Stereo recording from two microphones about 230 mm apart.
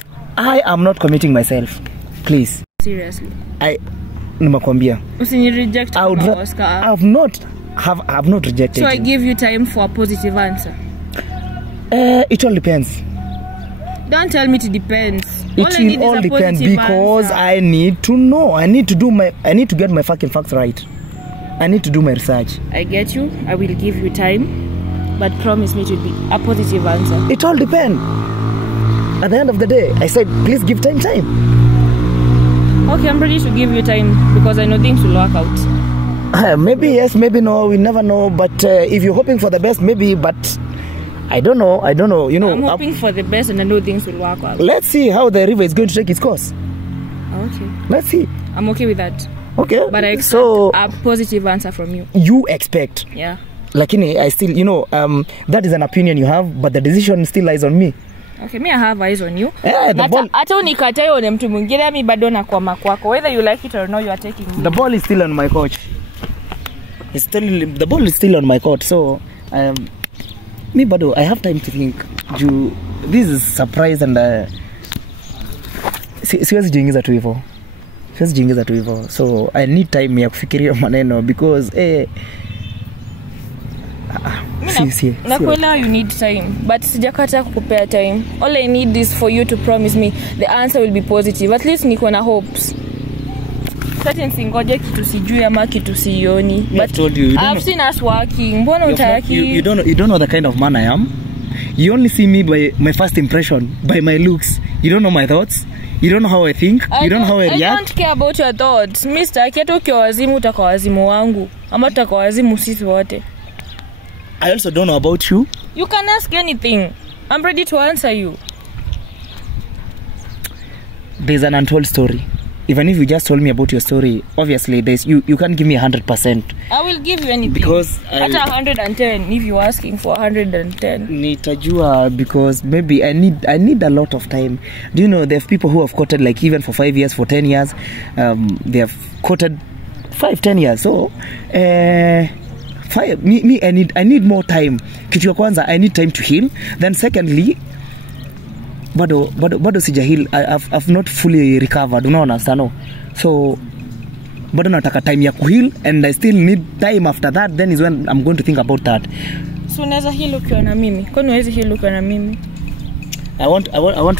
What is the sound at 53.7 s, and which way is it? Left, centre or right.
Speech, right.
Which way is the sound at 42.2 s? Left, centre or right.
Right.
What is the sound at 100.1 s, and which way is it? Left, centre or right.
Speech, right.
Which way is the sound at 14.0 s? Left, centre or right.
Right.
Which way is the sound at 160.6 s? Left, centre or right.
Right.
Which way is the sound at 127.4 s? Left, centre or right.
Centre.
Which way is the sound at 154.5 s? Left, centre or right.
Right.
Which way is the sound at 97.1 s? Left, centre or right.
Centre.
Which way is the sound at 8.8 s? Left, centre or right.
Right.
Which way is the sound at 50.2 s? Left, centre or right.
Centre.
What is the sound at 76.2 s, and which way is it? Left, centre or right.
Speech, right.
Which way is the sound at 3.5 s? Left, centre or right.
Right.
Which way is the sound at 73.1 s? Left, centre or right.
Right.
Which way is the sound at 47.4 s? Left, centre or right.
Right.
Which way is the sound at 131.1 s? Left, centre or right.
Left.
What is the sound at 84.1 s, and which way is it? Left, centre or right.
Dog, right.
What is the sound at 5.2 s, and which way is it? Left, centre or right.
Speech, right.